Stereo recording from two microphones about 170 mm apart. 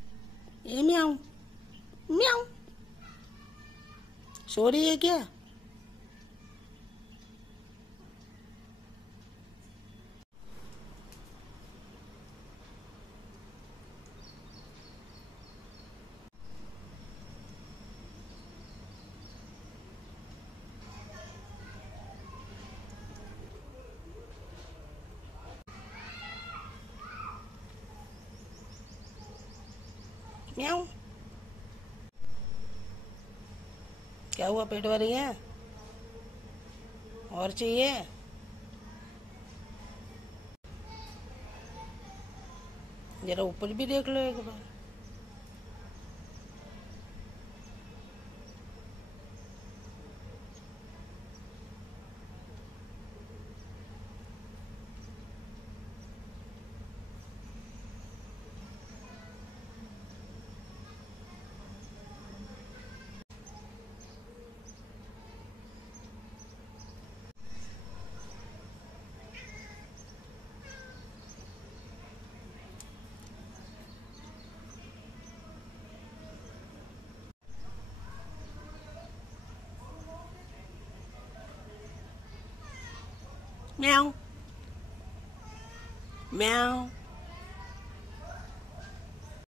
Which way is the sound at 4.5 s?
5° left (ahead or behind).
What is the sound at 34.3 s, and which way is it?
A man's voice, 5° right (ahead or behind).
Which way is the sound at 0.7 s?
10° left (ahead or behind).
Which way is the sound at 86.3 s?
Centre (ahead or behind).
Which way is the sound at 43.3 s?
5° right (ahead or behind).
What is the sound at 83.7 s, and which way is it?
Speech, 5° left (ahead or behind).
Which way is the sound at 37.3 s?
5° right (ahead or behind).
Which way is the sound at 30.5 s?
10° right (ahead or behind).